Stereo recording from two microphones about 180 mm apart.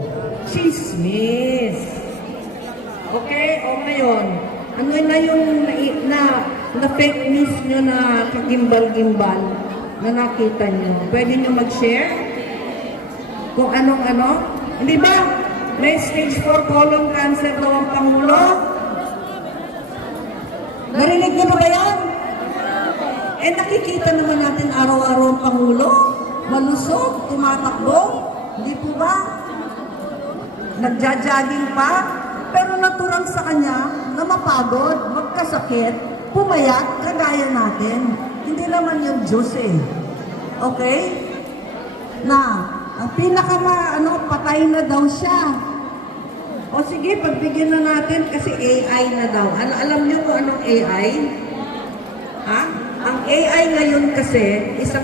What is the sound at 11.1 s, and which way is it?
A man's voice, 60° left (ahead or behind).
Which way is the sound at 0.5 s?
60° left (ahead or behind).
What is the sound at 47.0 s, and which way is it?
A man's voice, 40° left (ahead or behind).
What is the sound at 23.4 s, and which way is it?
A man's voice, 40° left (ahead or behind).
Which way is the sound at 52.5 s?
65° left (ahead or behind).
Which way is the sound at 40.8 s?
20° left (ahead or behind).